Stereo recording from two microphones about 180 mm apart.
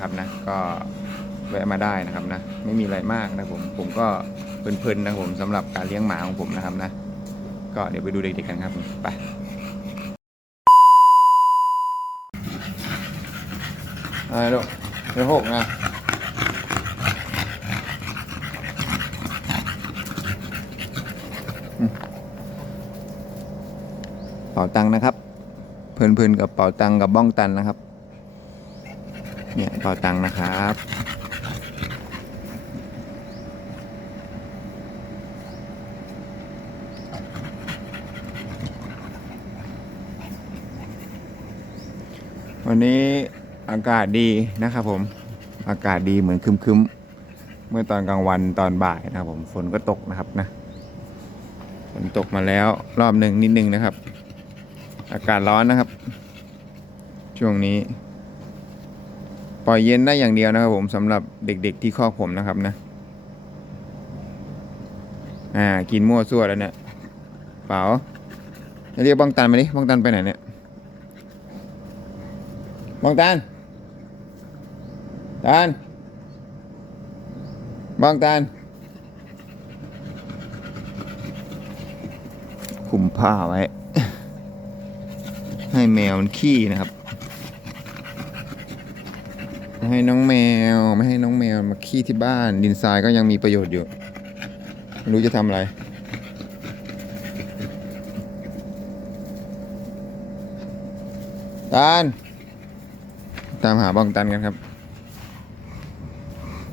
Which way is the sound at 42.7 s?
5° left (ahead or behind).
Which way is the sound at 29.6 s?
20° left (ahead or behind).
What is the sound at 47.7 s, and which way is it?
Speech, 5° right (ahead or behind).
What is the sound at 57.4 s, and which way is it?
Speech, 10° left (ahead or behind).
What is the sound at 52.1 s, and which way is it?
Speech, centre (ahead or behind).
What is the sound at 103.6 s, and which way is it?
Speech, 20° left (ahead or behind).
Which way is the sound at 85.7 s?
5° left (ahead or behind).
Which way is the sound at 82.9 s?
20° right (ahead or behind).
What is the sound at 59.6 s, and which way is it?
Speech, 10° left (ahead or behind).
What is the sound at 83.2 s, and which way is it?
Speech, 10° right (ahead or behind).